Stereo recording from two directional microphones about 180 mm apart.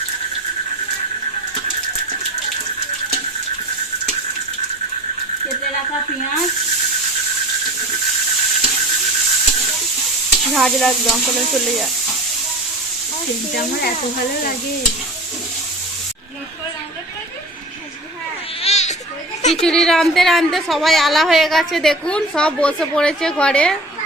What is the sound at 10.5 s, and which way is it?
Speech, centre (ahead or behind).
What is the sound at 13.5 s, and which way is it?
Speech, 60° left (ahead or behind).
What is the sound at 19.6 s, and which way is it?
A woman's voice, 5° left (ahead or behind).